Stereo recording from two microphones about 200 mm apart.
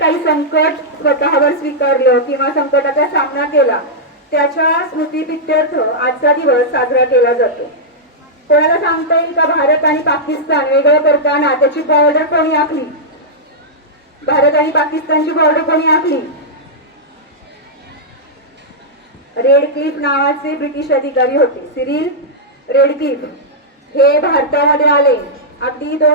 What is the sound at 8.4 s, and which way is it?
A woman's voice, 55° left (ahead or behind).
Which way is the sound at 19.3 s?
55° left (ahead or behind).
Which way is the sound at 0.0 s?
60° left (ahead or behind).